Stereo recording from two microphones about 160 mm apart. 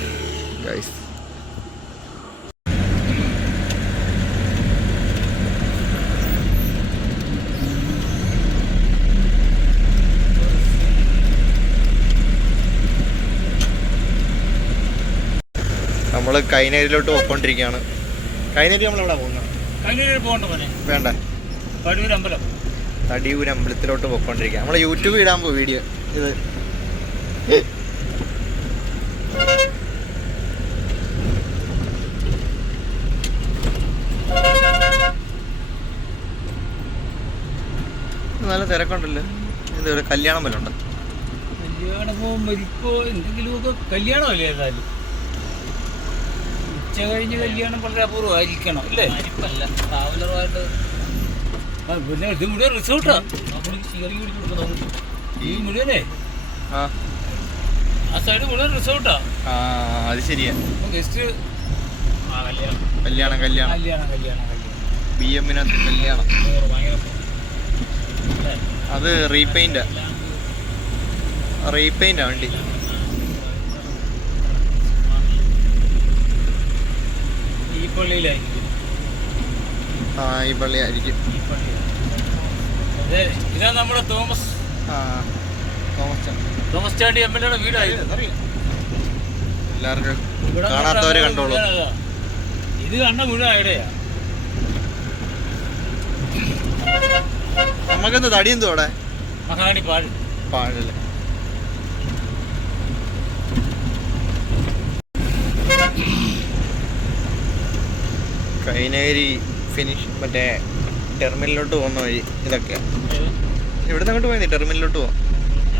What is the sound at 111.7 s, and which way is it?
Speech, 10° right (ahead or behind).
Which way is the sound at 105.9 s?
40° right (ahead or behind).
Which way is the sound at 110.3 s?
5° left (ahead or behind).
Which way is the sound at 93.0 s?
45° right (ahead or behind).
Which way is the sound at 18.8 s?
50° right (ahead or behind).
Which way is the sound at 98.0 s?
10° right (ahead or behind).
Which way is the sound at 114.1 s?
10° left (ahead or behind).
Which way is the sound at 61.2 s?
65° right (ahead or behind).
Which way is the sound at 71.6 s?
15° right (ahead or behind).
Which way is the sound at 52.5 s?
85° right.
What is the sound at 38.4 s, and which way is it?
Speech, 5° right (ahead or behind).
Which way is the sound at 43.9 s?
70° right (ahead or behind).